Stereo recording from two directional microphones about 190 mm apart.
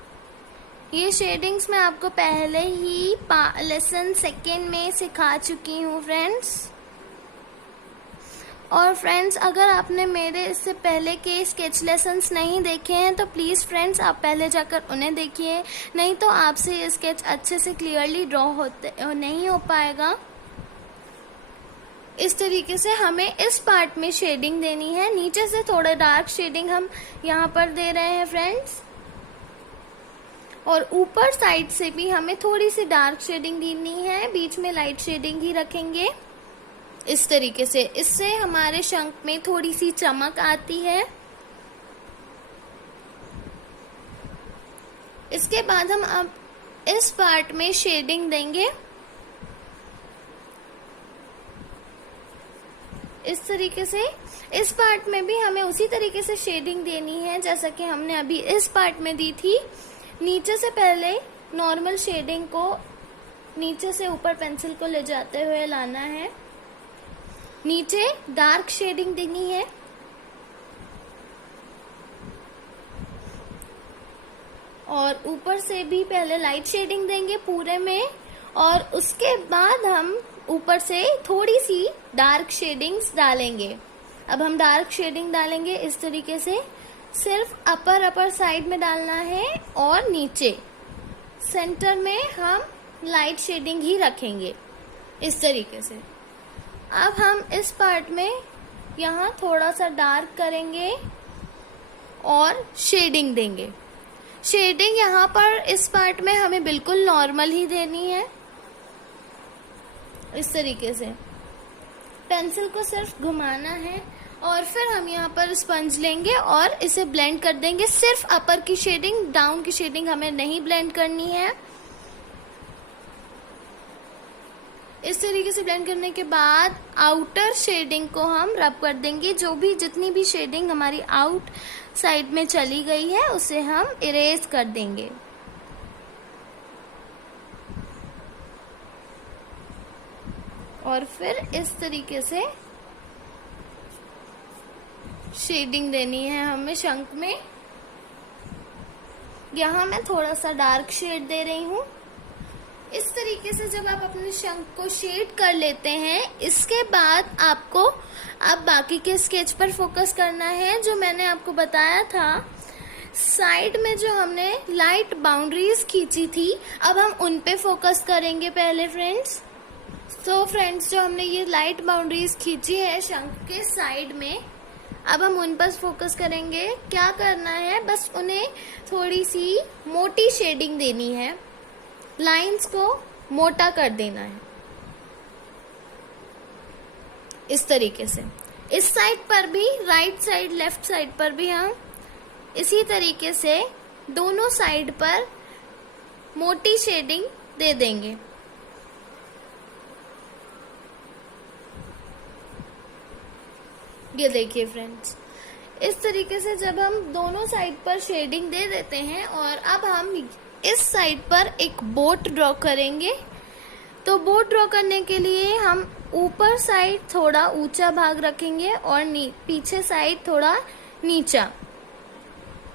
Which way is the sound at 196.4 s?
50° right (ahead or behind).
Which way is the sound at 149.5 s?
40° right (ahead or behind).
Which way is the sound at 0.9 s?
55° right (ahead or behind).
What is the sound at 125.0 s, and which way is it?
A woman's voice, 45° right (ahead or behind).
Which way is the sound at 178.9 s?
45° right (ahead or behind).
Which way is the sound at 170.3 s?
40° right (ahead or behind).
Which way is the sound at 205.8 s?
50° right (ahead or behind).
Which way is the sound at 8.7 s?
55° right (ahead or behind).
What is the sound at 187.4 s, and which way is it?
A woman's voice, 40° right (ahead or behind).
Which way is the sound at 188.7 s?
55° right (ahead or behind).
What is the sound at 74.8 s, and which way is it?
A woman's voice, 40° right (ahead or behind).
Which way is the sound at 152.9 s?
40° right (ahead or behind).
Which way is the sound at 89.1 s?
45° right (ahead or behind).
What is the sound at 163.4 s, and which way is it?
A woman's voice, 55° right (ahead or behind).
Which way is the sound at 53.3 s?
45° right (ahead or behind).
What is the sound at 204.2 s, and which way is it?
A woman's voice, 45° right (ahead or behind).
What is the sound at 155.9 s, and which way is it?
A woman's voice, 45° right (ahead or behind).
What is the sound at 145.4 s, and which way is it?
A woman's voice, 45° right (ahead or behind).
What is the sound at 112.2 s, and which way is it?
A woman's voice, 40° right (ahead or behind).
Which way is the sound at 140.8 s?
45° right (ahead or behind).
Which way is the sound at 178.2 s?
50° right (ahead or behind).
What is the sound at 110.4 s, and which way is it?
A woman's voice, 40° right (ahead or behind).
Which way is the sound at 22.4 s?
40° right (ahead or behind).